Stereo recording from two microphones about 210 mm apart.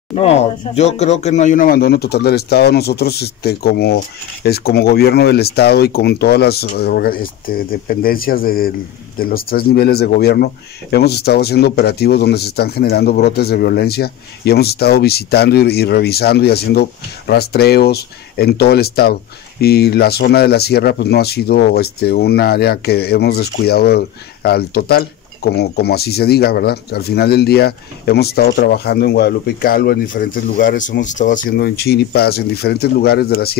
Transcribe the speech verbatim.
No, yo creo que no hay un abandono total del Estado. Nosotros, este, como es como gobierno del Estado y con todas las este, dependencias de, de los tres niveles de gobierno, hemos estado haciendo operativos donde se están generando brotes de violencia y hemos estado visitando y, y revisando y haciendo rastreos en todo el Estado. Y la zona de la sierra, pues no ha sido este, un área que hemos descuidado al total. Como, como así se diga, ¿verdad? Al final del día hemos estado trabajando en Guadalupe y Calvo, en diferentes lugares, hemos estado haciendo en Chinipas, en diferentes lugares de la sierra.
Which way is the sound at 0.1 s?
30° left (ahead or behind).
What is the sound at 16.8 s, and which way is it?
Speech, 50° left (ahead or behind).